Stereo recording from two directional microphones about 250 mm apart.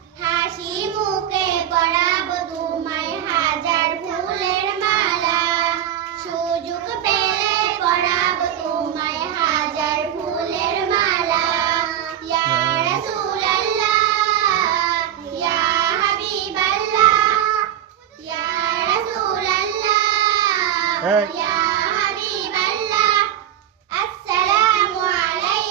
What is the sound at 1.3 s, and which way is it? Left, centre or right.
Child singing, centre.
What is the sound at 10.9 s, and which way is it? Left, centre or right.
Child singing, centre.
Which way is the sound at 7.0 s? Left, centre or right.
Centre.